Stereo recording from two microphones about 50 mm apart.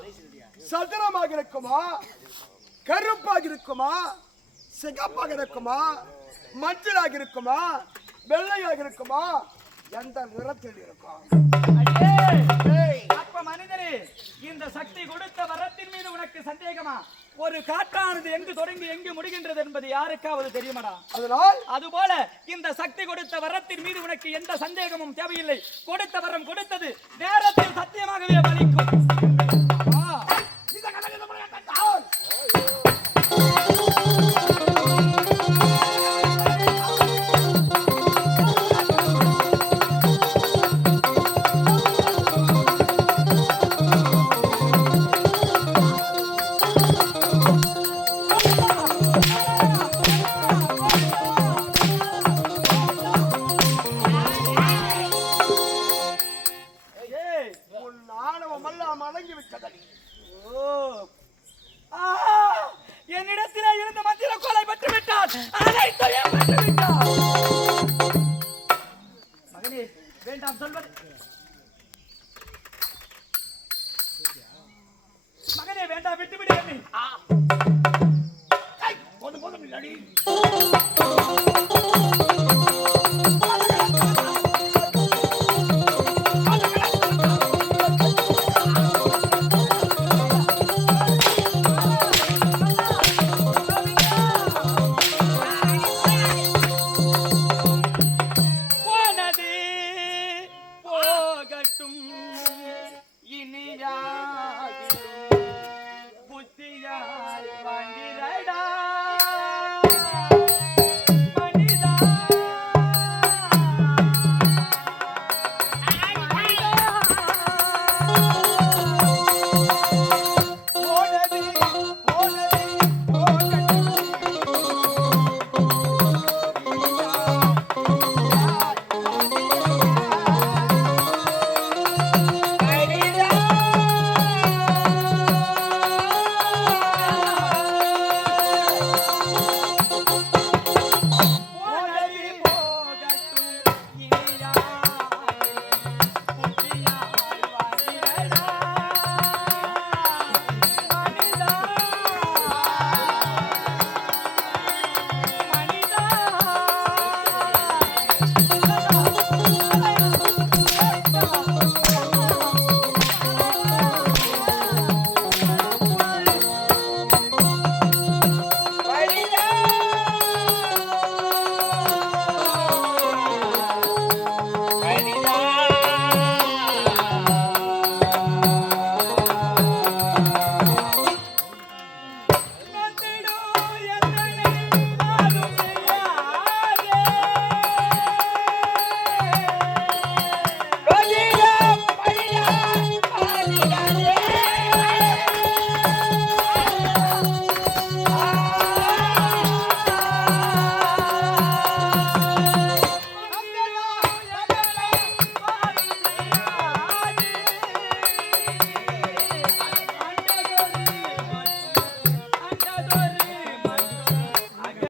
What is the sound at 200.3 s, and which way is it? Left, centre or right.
Music, left.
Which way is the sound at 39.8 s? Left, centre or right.
Centre.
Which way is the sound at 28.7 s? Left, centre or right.
Left.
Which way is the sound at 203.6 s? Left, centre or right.
Centre.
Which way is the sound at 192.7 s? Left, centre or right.
Centre.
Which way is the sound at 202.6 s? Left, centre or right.
Centre.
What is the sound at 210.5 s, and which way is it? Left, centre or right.
Music, left.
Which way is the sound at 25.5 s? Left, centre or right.
Right.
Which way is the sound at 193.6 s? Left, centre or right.
Centre.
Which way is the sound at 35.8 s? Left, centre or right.
Centre.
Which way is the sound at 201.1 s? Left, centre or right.
Centre.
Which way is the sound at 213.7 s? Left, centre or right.
Left.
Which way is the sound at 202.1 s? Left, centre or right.
Centre.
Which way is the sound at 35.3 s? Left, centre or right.
Left.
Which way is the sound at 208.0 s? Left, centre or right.
Left.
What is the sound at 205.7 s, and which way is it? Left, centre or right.
Music, left.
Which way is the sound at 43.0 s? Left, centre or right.
Left.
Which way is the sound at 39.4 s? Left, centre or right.
Left.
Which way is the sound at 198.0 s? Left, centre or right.
Centre.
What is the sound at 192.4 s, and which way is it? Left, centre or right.
Music, centre.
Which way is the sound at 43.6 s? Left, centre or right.
Centre.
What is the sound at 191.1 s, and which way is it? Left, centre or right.
Music, centre.